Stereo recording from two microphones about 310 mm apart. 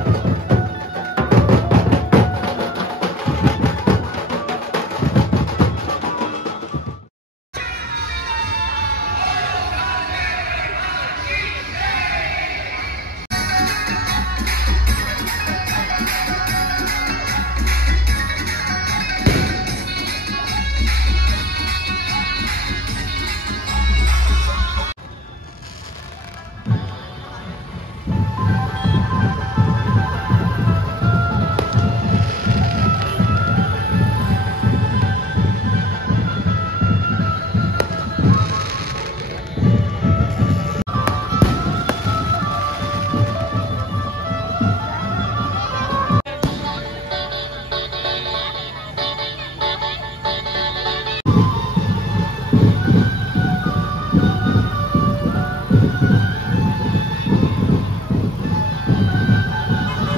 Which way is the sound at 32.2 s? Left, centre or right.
Right.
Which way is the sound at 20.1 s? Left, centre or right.
Right.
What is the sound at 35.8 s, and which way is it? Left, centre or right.
Music, right.